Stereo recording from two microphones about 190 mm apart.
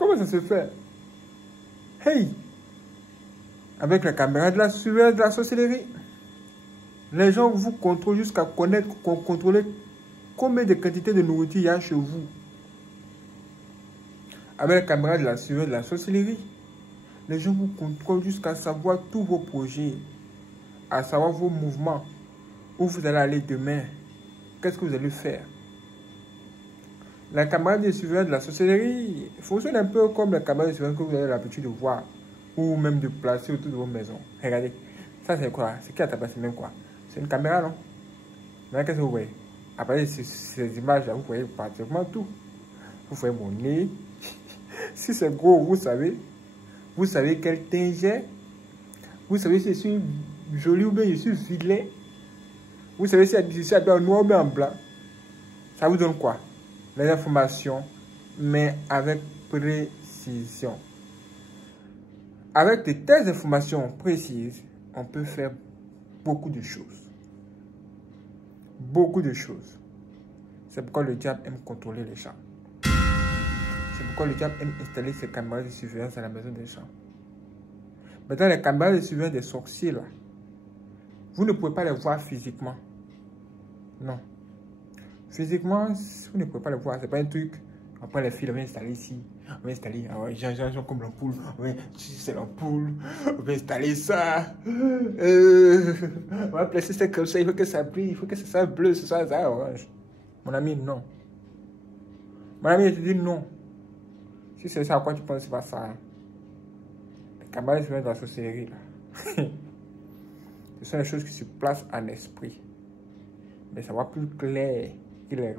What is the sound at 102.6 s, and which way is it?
A man's voice, 10° right (ahead or behind).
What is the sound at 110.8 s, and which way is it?
A man's voice, 15° right (ahead or behind).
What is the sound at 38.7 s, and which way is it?
A man's voice, 10° right (ahead or behind).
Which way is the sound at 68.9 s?
15° right (ahead or behind).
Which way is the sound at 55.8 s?
15° right (ahead or behind).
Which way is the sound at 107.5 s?
10° right (ahead or behind).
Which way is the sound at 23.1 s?
10° right (ahead or behind).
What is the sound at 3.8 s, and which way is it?
Speech, 10° right (ahead or behind).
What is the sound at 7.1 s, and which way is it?
Speech, 10° right (ahead or behind).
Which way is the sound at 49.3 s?
15° right (ahead or behind).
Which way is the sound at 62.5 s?
15° right (ahead or behind).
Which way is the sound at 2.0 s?
10° right (ahead or behind).